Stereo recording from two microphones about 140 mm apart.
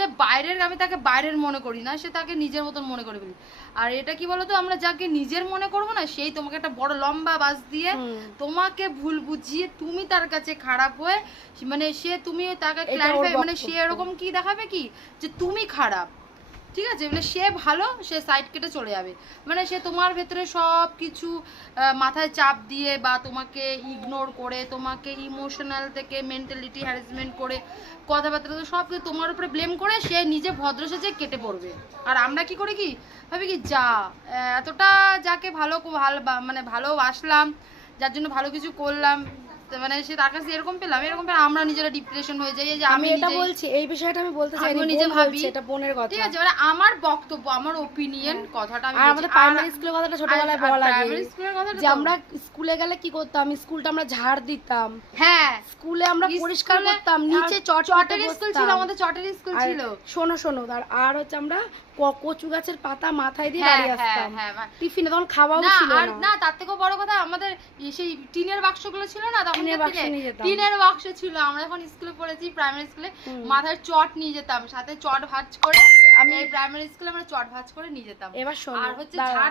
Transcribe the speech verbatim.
বাইরের, আমি তাকে বাইরের মনে করি না, সে তাকে নিজের মতন মনে করে ফেলি। আর এটা কি বলতো, আমরা যাকে নিজের মনে করবো না, সেই তোমাকে একটা বড় লম্বা বাস দিয়ে তোমাকে ভুল বুঝিয়ে তুমি তার কাছে খারাপ হয়ে, মানে সে তুমি তাকে ক্ল্যারিফাই, মানে সে এরকম কি দেখাবে কি যে তুমি খারাপ, ঠিক আছে, মানে সে ভালো, সে সাইড কেটে চলে যাবে, মানে সে তোমার ভেতরে সব কিছু মাথায় চাপ দিয়ে বা তোমাকে ইগনোর করে, তোমাকে ইমোশনাল থেকে মেন্টালিটি হ্যারাসমেন্ট করে, কথাবার্তা সব কিছু তোমার উপরে ব্লেম করে সে নিজে ভদ্র সেজে কেটে পড়বে। আর আমরা কি করি কি ভাবি কি, যা এতটা যাকে ভালো ভালো মানে ভালোবাসলাম, যার জন্য ভালো কিছু করলাম, মানে সে তার কাছে এরকম পেলাম এরকম পেলাম, আমরা নিজেরা ডিপ্রেশন হয়ে যাই। যে আমি এটা বলছি, এই বিষয়টা আমি বলতে চাই, আমি নিজে ভাবি এটা বোনের কথা, ঠিক আছে, মানে আমার বক্তব্য, আমার ওপিনিয়ন, কথাটা আমি আমাদের প্রাইমারি স্কুলের কথাটা ছোটবেলায় বলা লাগে, যে আমরা স্কুলে গেলে কি করতাম, স্কুলটা আমরা ঝাড় দিতাম, হ্যাঁ স্কুলে আমরা পরিষ্কার করতাম, নিচে চটের স্কুল ছিল আমাদের, চটের স্কুল ছিল, শোনো শোনো আর হচ্ছে আমরা কচু গাছের পাতা মাথায় দিয়ে বাড়ি আসতাম, টিফিনে তখন খাওয়াও ছিল না, না তার থেকেও বড় কথা আমাদের সেই টিনের বাক্সগুলো ছিল না, টিনের বাক্স ছিল, আমরা যখন স্কুলে পড়েছি প্রাইমারি স্কুলে, মাথায় চট নিয়ে যেতাম, সাথে চট ভাজ করে, আমি প্রাইমারি স্কুলে আমরা চট ভাজ করে নিয়ে যেতাম। এবার শোনো, আর হচ্ছে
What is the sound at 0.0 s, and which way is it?
A woman's voice, 5° right (ahead or behind).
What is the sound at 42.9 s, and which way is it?
A woman's voice, 35° left (ahead or behind).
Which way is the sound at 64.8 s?
35° left (ahead or behind).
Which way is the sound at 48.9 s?
35° left (ahead or behind).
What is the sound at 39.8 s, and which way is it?
A woman's voice, centre (ahead or behind).